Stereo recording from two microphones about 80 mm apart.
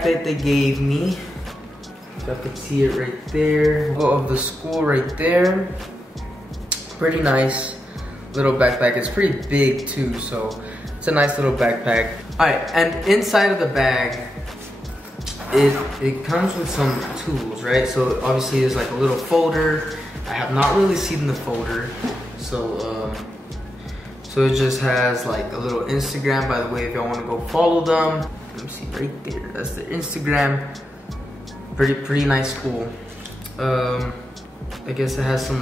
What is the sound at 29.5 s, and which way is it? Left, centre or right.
Speech, right.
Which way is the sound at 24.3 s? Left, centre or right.
Centre.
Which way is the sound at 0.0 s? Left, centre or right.
Centre.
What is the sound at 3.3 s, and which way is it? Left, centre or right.
Speech, centre.